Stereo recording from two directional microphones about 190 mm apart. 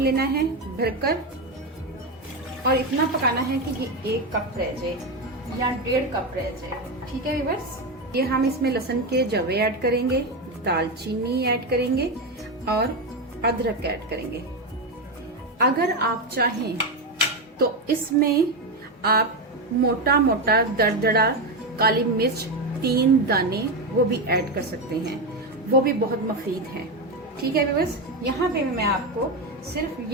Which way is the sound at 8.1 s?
55° right (ahead or behind).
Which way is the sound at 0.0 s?
55° right (ahead or behind).